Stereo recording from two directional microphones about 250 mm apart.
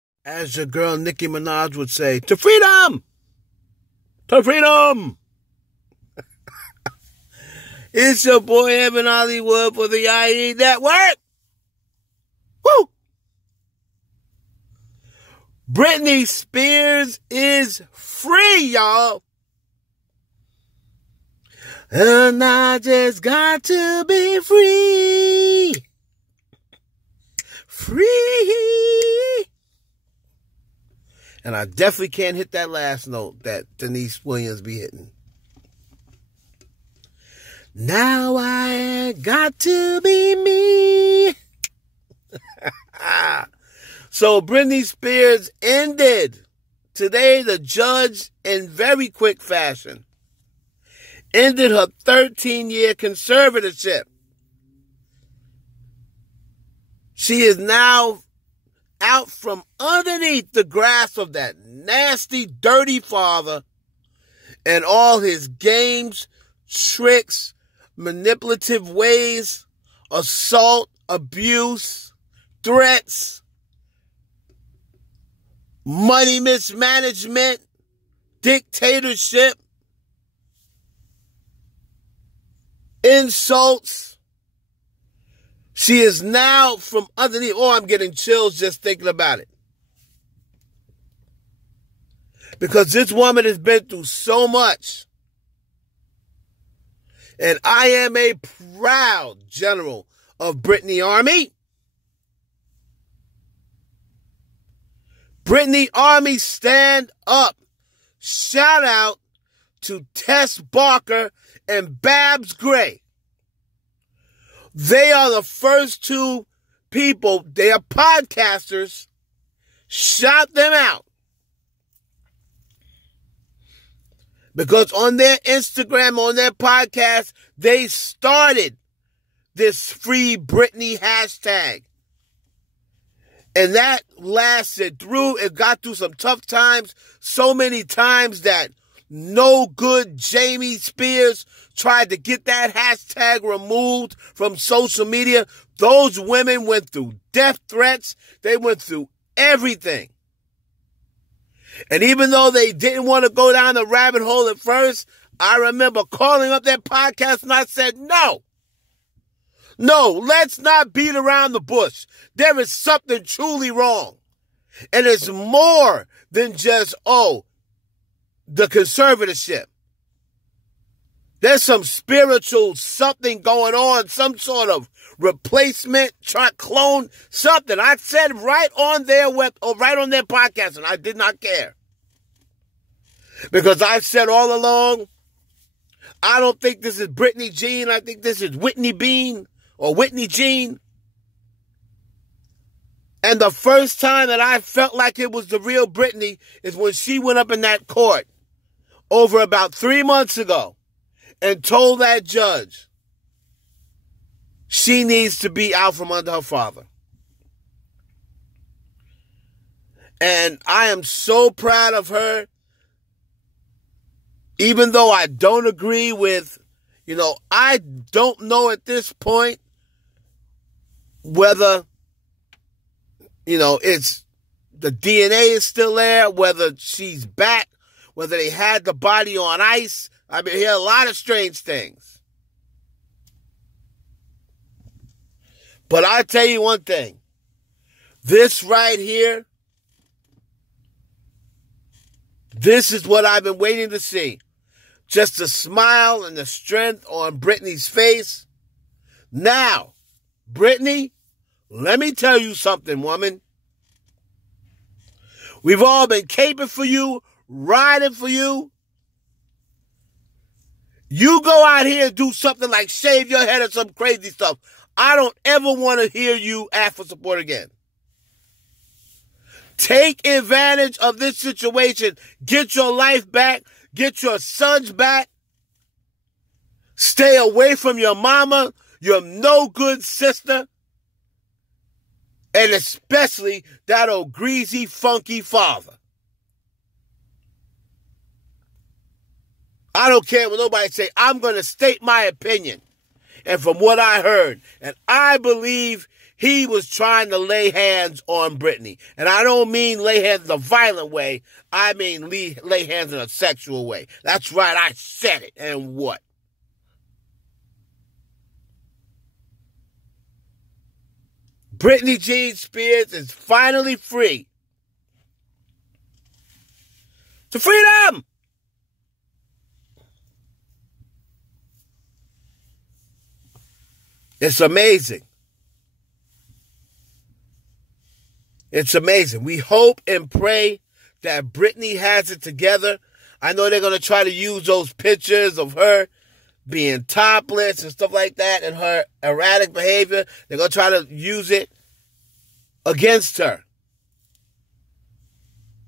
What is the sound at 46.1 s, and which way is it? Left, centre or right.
Speech, centre.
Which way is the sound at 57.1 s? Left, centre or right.
Centre.